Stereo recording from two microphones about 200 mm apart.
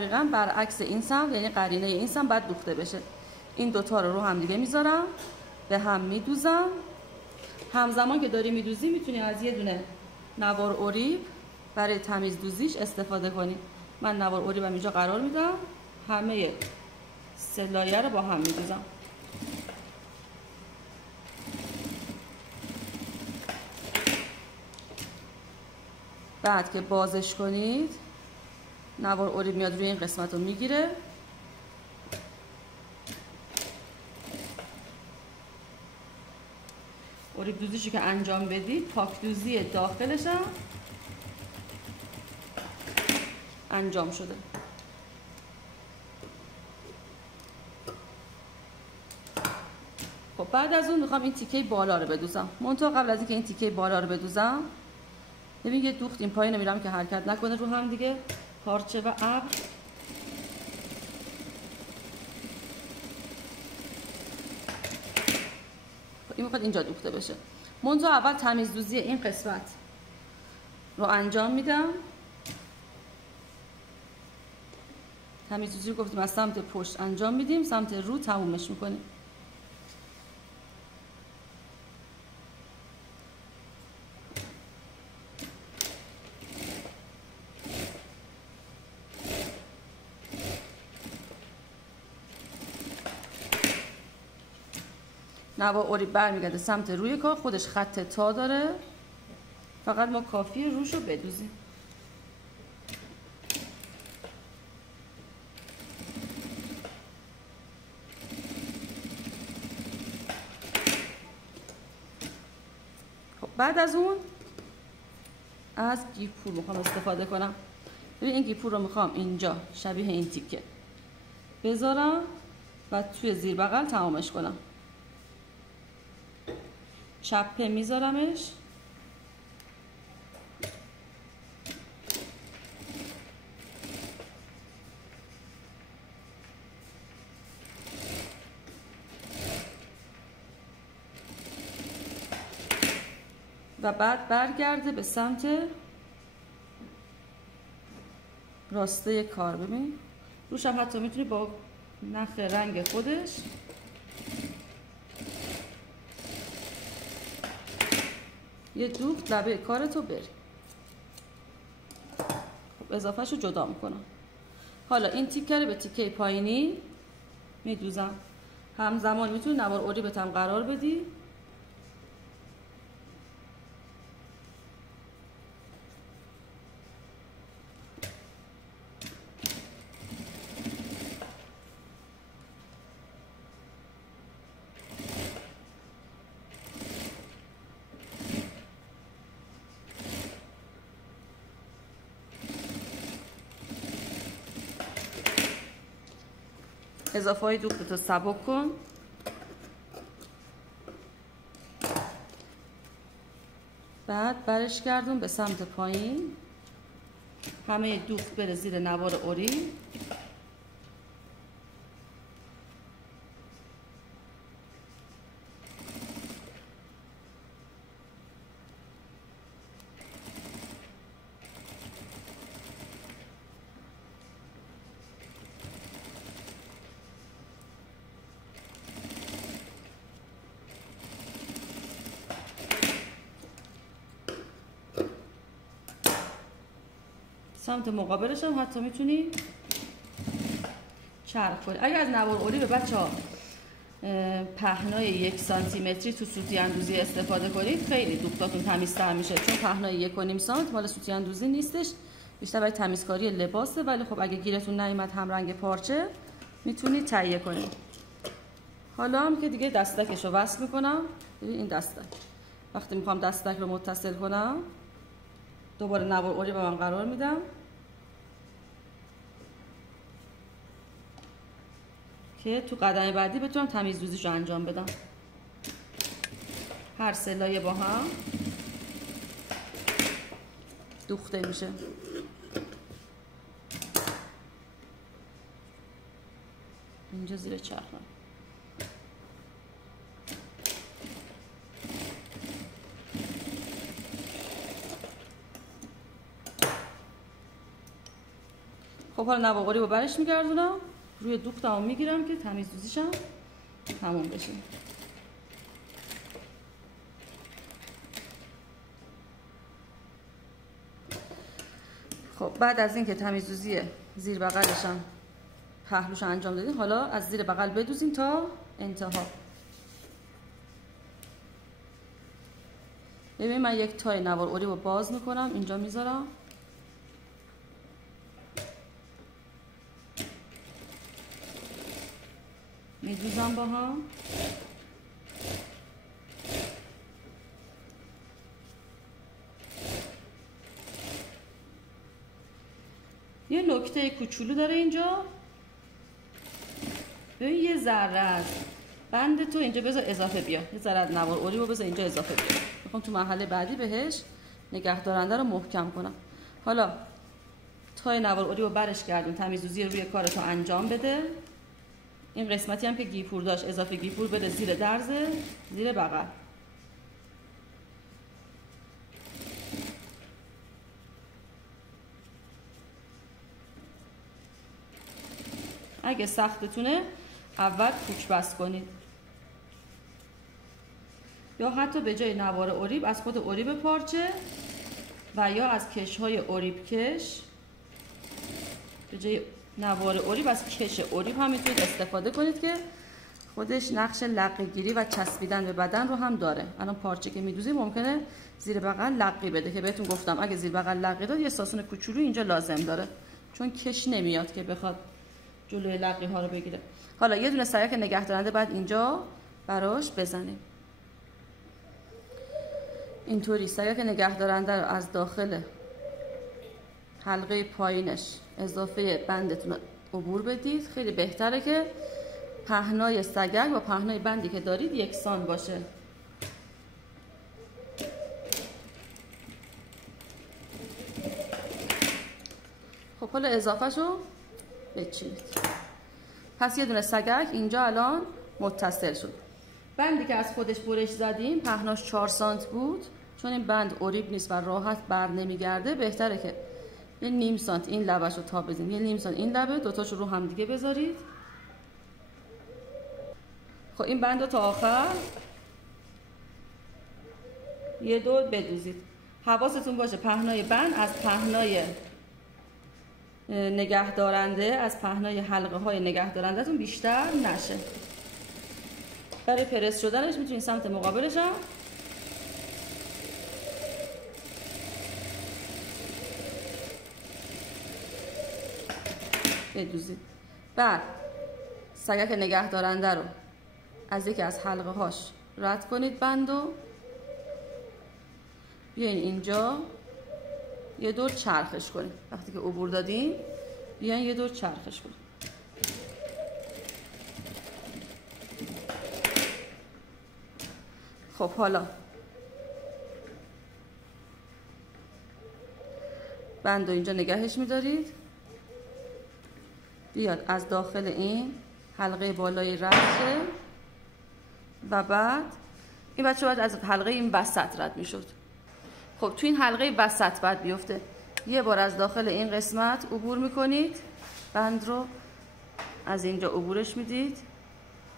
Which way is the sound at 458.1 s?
35° right (ahead or behind).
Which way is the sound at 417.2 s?
20° right (ahead or behind).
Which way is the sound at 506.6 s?
15° right (ahead or behind).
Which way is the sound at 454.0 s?
25° right (ahead or behind).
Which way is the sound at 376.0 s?
35° right (ahead or behind).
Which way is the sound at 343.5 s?
40° right (ahead or behind).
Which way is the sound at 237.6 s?
35° right (ahead or behind).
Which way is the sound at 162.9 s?
30° right (ahead or behind).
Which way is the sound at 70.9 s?
25° right (ahead or behind).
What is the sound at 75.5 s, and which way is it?
A woman's voice, 25° right (ahead or behind).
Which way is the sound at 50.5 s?
30° right (ahead or behind).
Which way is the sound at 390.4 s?
35° right (ahead or behind).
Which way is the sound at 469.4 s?
30° right (ahead or behind).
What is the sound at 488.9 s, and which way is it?
A woman's voice, 20° right (ahead or behind).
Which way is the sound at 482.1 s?
20° right (ahead or behind).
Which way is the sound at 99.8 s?
25° right (ahead or behind).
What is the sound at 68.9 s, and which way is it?
A woman's voice, 20° right (ahead or behind).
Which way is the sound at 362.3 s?
30° right (ahead or behind).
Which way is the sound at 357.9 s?
25° right (ahead or behind).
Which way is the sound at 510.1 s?
20° right (ahead or behind).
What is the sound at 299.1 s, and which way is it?
A woman's voice, 25° right (ahead or behind).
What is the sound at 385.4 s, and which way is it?
Speech, 40° right (ahead or behind).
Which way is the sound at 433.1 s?
20° right (ahead or behind).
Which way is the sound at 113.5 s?
15° right (ahead or behind).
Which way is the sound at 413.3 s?
20° right (ahead or behind).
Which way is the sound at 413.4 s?
20° right (ahead or behind).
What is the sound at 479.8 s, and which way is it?
A woman's voice, 25° right (ahead or behind).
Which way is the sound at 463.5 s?
30° right (ahead or behind).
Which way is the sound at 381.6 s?
45° right (ahead or behind).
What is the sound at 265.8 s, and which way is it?
A woman's voice, 30° right (ahead or behind).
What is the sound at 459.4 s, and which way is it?
A woman's voice, 40° right (ahead or behind).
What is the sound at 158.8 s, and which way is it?
A woman's voice, 20° right (ahead or behind).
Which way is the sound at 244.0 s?
40° right (ahead or behind).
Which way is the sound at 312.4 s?
15° right (ahead or behind).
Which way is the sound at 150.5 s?
35° right (ahead or behind).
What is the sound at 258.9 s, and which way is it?
A woman's voice, 15° right (ahead or behind).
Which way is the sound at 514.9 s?
15° right (ahead or behind).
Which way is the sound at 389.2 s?
40° right (ahead or behind).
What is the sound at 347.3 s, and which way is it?
A woman's voice, 40° right (ahead or behind).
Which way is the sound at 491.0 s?
25° right (ahead or behind).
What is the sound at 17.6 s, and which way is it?
Speech, 35° right (ahead or behind).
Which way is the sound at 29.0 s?
20° right (ahead or behind).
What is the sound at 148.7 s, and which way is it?
A woman's voice, 25° right (ahead or behind).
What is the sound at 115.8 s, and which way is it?
A woman's voice, 20° right (ahead or behind).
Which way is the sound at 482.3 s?
20° right (ahead or behind).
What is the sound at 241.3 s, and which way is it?
Speech, 40° right (ahead or behind).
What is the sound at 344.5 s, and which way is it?
Speech, 40° right (ahead or behind).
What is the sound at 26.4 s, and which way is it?
A woman's voice, 20° right (ahead or behind).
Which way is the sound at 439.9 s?
40° right (ahead or behind).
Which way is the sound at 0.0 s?
20° right (ahead or behind).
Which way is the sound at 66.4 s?
20° right (ahead or behind).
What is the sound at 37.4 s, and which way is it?
Speech, 40° right (ahead or behind).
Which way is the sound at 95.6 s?
20° right (ahead or behind).